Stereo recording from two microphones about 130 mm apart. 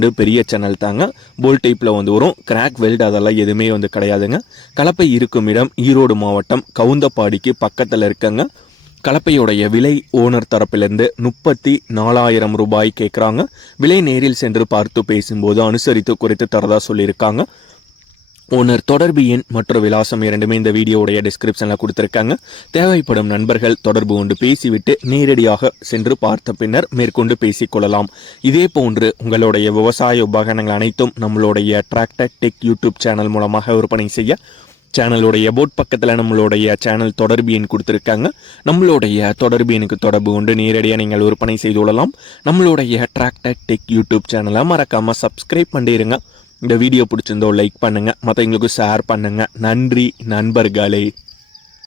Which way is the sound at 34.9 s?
40° left (ahead or behind).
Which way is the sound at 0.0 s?
40° left (ahead or behind).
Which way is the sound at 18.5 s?
45° left (ahead or behind).